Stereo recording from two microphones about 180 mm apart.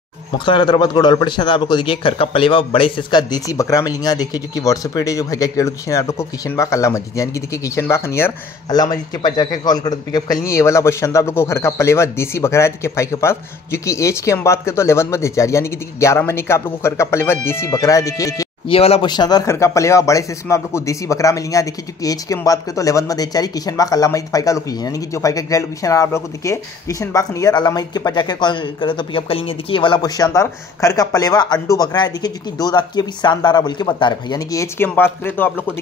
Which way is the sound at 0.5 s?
25° left (ahead or behind).